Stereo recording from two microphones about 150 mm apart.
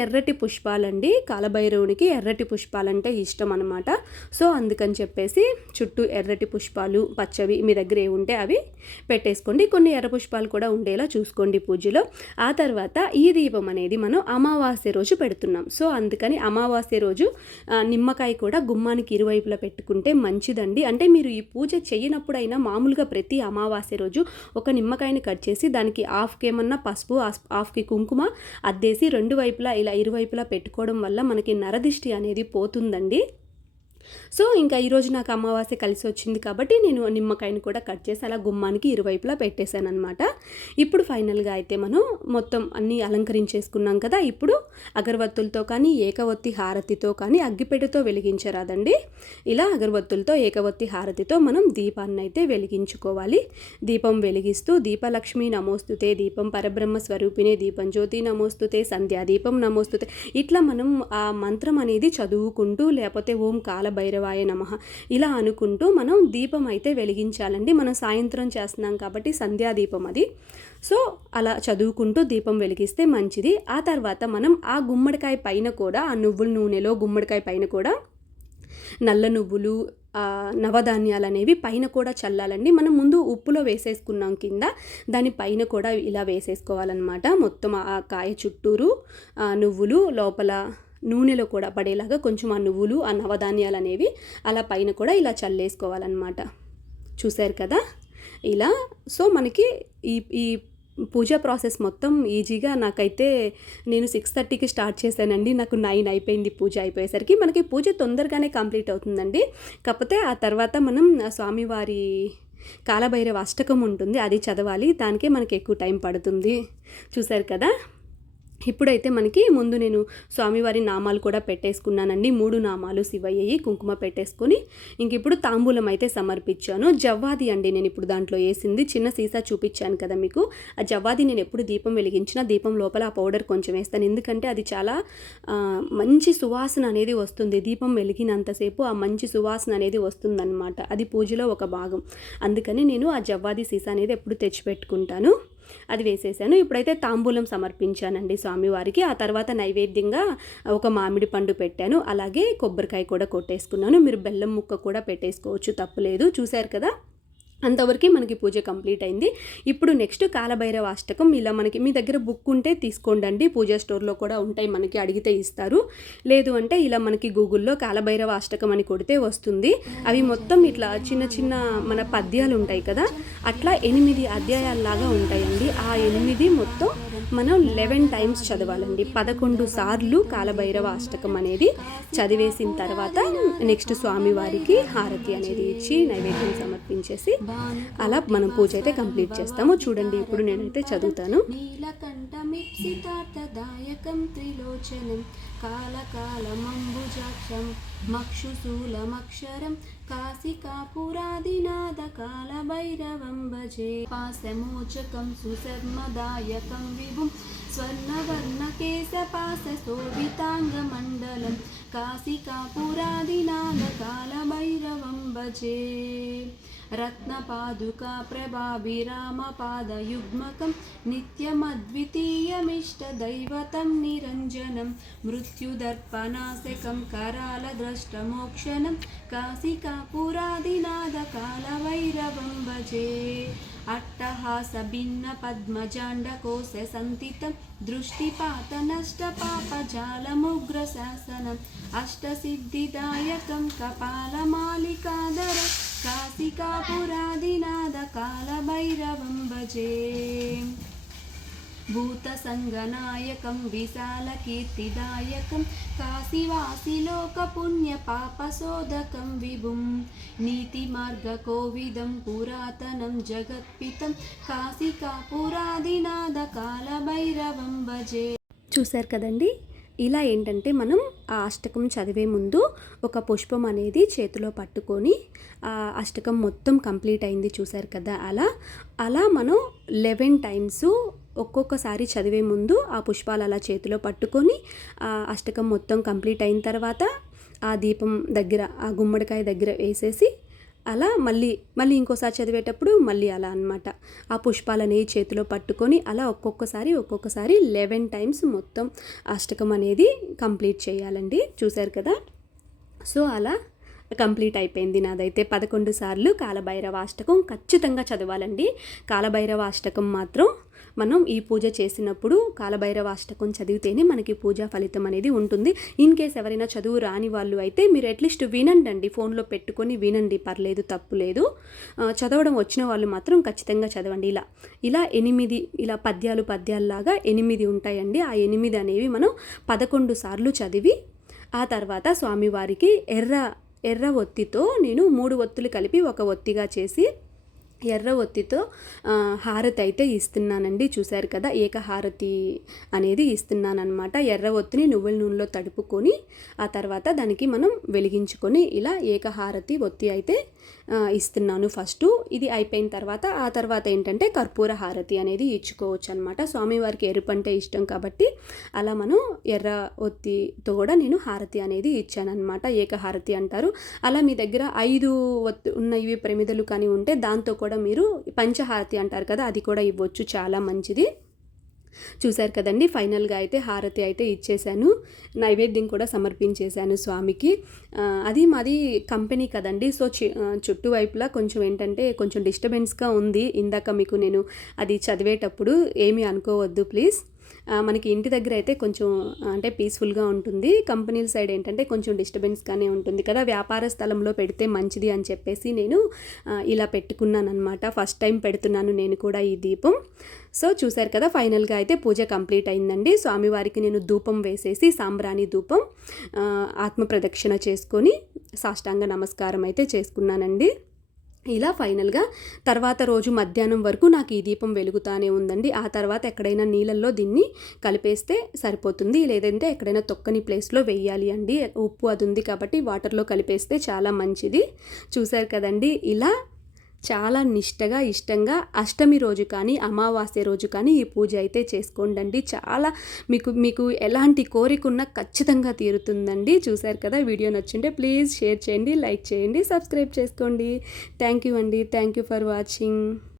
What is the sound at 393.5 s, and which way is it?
A woman's voice, 15° left (ahead or behind).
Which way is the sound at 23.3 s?
15° left (ahead or behind).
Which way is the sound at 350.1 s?
30° left (ahead or behind).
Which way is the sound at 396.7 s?
25° left (ahead or behind).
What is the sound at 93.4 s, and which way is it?
A woman's voice, 25° left (ahead or behind).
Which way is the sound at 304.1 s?
15° left (ahead or behind).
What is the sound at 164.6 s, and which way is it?
A woman's voice, 35° left (ahead or behind).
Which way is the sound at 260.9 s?
10° right (ahead or behind).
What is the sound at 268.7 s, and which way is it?
A woman's voice, 20° left (ahead or behind).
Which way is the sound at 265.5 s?
10° right (ahead or behind).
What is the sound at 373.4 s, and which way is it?
A woman's voice, 20° left (ahead or behind).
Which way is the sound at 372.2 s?
15° left (ahead or behind).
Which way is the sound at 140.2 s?
25° left (ahead or behind).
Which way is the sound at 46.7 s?
20° left (ahead or behind).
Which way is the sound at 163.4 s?
15° left (ahead or behind).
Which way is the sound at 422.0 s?
25° left (ahead or behind).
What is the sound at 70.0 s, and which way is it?
A woman's voice, 20° left (ahead or behind).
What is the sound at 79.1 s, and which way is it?
A woman's voice, 20° left (ahead or behind).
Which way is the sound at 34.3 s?
15° left (ahead or behind).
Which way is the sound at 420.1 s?
25° left (ahead or behind).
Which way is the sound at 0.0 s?
10° left (ahead or behind).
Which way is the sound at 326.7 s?
15° left (ahead or behind).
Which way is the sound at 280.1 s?
20° left (ahead or behind).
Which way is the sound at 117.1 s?
15° left (ahead or behind).